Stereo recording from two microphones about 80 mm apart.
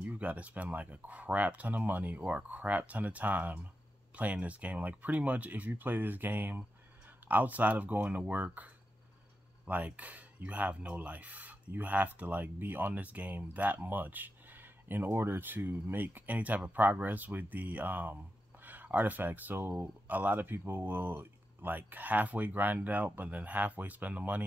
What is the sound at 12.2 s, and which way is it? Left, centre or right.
Speech, right.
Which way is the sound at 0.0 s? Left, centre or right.
Centre.